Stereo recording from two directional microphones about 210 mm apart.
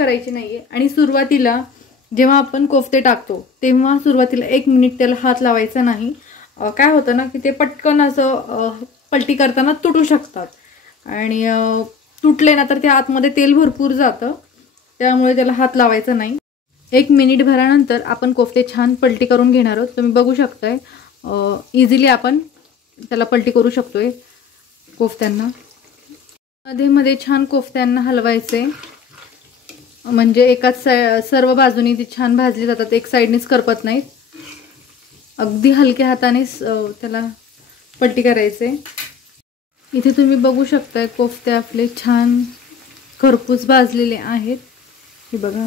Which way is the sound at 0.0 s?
50° left (ahead or behind).